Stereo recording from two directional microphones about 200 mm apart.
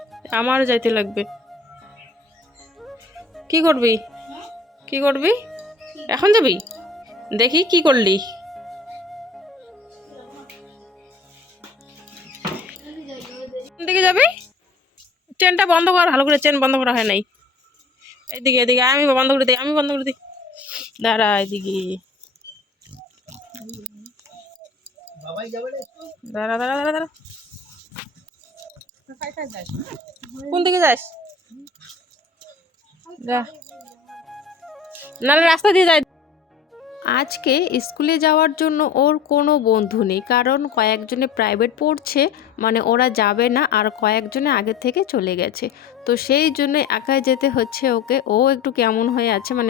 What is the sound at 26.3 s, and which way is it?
A woman's voice, centre (ahead or behind).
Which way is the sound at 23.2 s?
35° right (ahead or behind).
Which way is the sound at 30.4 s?
20° right (ahead or behind).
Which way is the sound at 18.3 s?
15° right (ahead or behind).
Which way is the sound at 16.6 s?
10° right (ahead or behind).